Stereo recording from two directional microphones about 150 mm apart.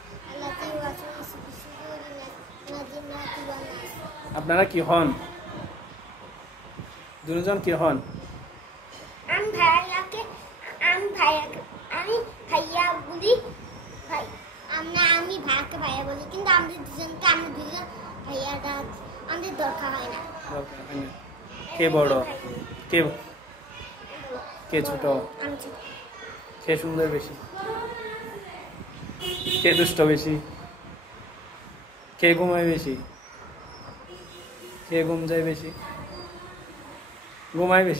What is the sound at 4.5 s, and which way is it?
Speech, 30° left (ahead or behind).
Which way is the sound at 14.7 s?
30° right (ahead or behind).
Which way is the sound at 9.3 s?
10° left (ahead or behind).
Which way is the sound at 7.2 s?
30° left (ahead or behind).